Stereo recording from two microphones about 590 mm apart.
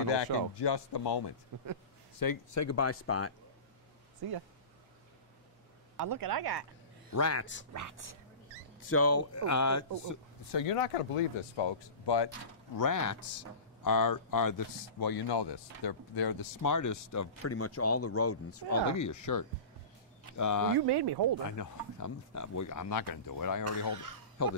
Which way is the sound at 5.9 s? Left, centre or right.
Right.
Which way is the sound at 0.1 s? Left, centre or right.
Left.